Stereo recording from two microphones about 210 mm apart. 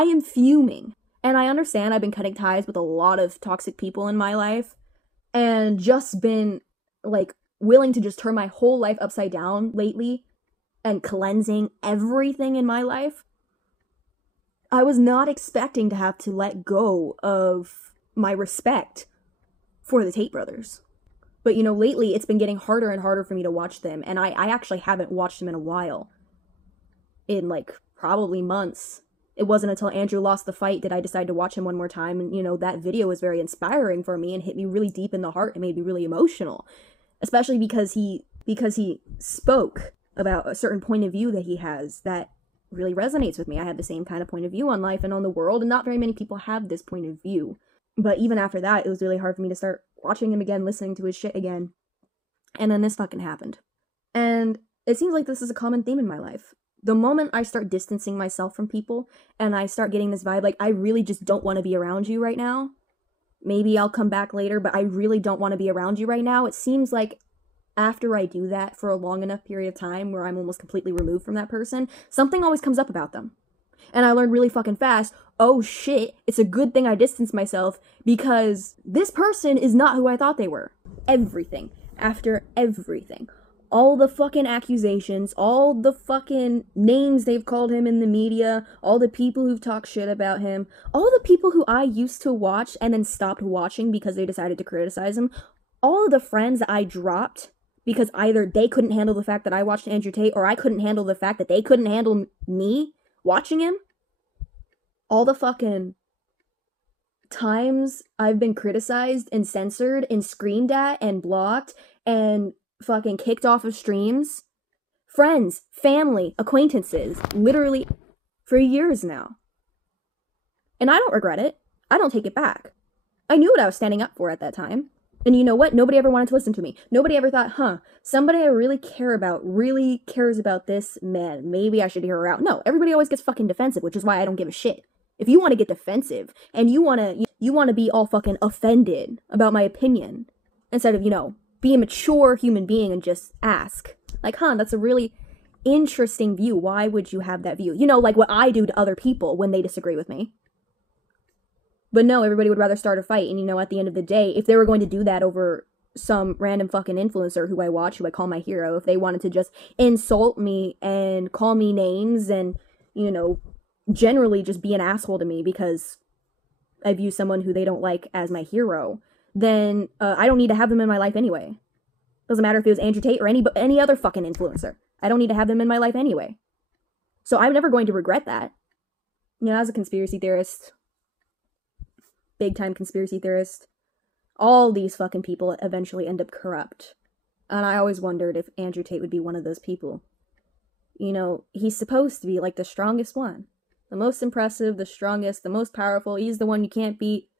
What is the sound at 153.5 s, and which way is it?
A woman's voice, 30° right (ahead or behind).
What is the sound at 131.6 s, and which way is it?
A woman's voice, 30° right (ahead or behind).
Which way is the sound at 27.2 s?
30° right (ahead or behind).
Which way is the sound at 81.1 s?
35° right (ahead or behind).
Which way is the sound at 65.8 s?
30° right (ahead or behind).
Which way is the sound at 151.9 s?
30° right (ahead or behind).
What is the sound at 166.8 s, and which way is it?
A woman's voice, 30° right (ahead or behind).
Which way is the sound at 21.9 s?
35° right (ahead or behind).